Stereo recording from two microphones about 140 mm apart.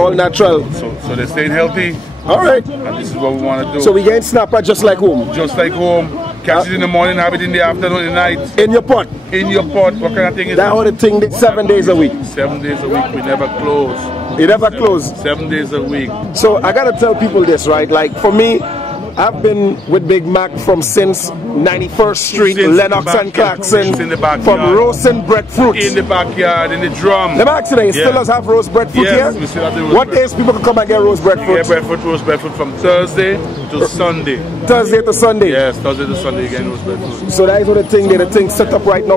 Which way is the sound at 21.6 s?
30° left (ahead or behind).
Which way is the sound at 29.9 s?
20° left (ahead or behind).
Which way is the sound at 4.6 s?
Centre (ahead or behind).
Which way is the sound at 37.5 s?
30° left (ahead or behind).